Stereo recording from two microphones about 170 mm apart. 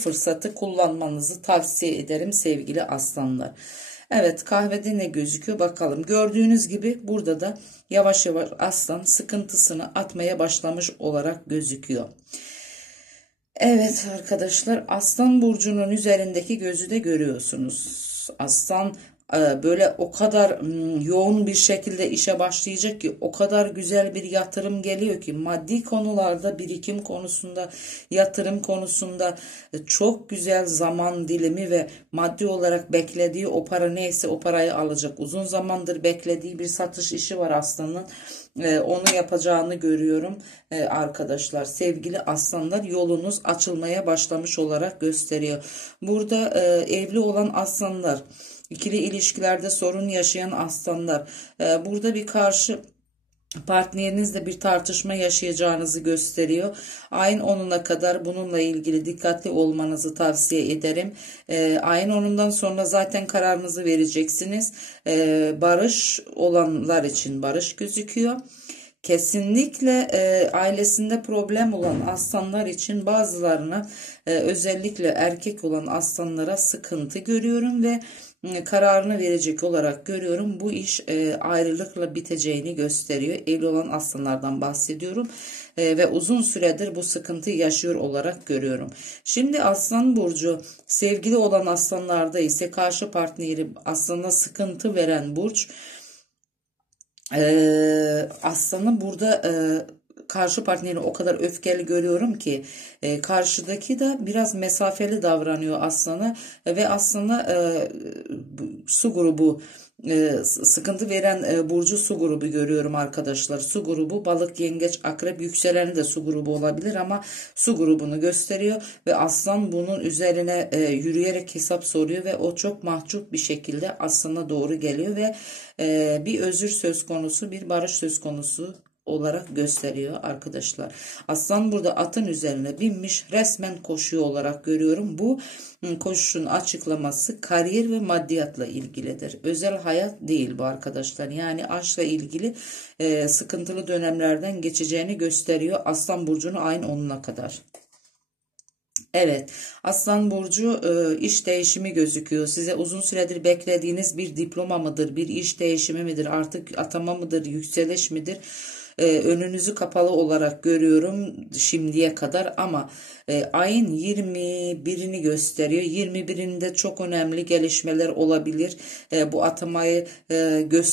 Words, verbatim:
fırsatı kullanmanızı tavsiye ederim sevgili aslanlar. Evet, kahvede ne gözüküyor bakalım. Gördüğünüz gibi burada da yavaş yavaş aslan sıkıntısını atmaya başlamış olarak gözüküyor. Evet arkadaşlar, aslan burcunun üzerindeki gözü de görüyorsunuz. Aslan böyle o kadar yoğun bir şekilde işe başlayacak ki, o kadar güzel bir yatırım geliyor ki, maddi konularda, birikim konusunda, yatırım konusunda çok güzel zaman dilimi ve maddi olarak beklediği o para neyse o parayı alacak. Uzun zamandır beklediği bir satış işi var aslanın. Onu yapacağını görüyorum arkadaşlar. Sevgili aslanlar, yolunuz açılmaya başlamış olarak gösteriyor. Burada evli olan aslanlar, İkili ilişkilerde sorun yaşayan aslanlar, burada bir karşı partnerinizle bir tartışma yaşayacağınızı gösteriyor. Ayın onuna kadar bununla ilgili dikkatli olmanızı tavsiye ederim. E, ayın onundan sonra zaten kararınızı vereceksiniz. E, barış olanlar için barış gözüküyor. Kesinlikle e, ailesinde problem olan aslanlar için bazılarına e, özellikle erkek olan aslanlara sıkıntı görüyorum ve kararını verecek olarak görüyorum. Bu iş e, ayrılıkla biteceğini gösteriyor. Evli olan aslanlardan bahsediyorum e, ve uzun süredir bu sıkıntıyı yaşıyor olarak görüyorum. Şimdi aslan burcu, sevgili olan aslanlarda ise karşı partneri aslında sıkıntı veren burç. E, aslanı burada e, karşı partnerini o kadar öfkeli görüyorum ki e, karşıdaki de biraz mesafeli davranıyor aslana ve aslında e, su grubu e, sıkıntı veren e, burcu su grubu görüyorum arkadaşlar. Su grubu balık, yengeç, akrep, yükseleni de su grubu olabilir ama su grubunu gösteriyor ve aslan bunun üzerine e, yürüyerek hesap soruyor ve o çok mahcup bir şekilde aslana doğru geliyor ve e, bir özür söz konusu, bir barış söz konusu olarak gösteriyor arkadaşlar. Aslan burada atın üzerine binmiş, resmen koşuyor olarak görüyorum. Bu koşuşun açıklaması kariyer ve maddiyatla ilgilidir. Özel hayat değil bu arkadaşlar. Yani aşkla ilgili e, sıkıntılı dönemlerden geçeceğini gösteriyor Aslan burcunu ayın onuna kadar. Evet, Aslan burcu e, iş değişimi gözüküyor. Size uzun süredir beklediğiniz bir diploma mıdır, bir iş değişimi midir, artık atama mıdır, yükseliş midir? Ee, önünüzü kapalı olarak görüyorum şimdiye kadar ama e, ayın yirmi birini gösteriyor. yirmi birinde çok önemli gelişmeler olabilir. E, bu atamayı e, gösteriyor.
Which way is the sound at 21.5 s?
45° right (ahead or behind).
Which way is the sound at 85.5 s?
50° right (ahead or behind).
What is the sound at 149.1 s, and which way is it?
Speech, 45° right (ahead or behind).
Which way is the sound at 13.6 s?
45° right (ahead or behind).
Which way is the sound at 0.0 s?
40° right (ahead or behind).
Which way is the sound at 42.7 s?
50° right (ahead or behind).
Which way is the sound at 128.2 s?
45° right (ahead or behind).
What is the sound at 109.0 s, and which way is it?
Speech, 45° right (ahead or behind).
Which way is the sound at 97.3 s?
45° right (ahead or behind).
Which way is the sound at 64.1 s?
45° right (ahead or behind).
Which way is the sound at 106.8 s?
45° right (ahead or behind).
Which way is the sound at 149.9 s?
45° right (ahead or behind).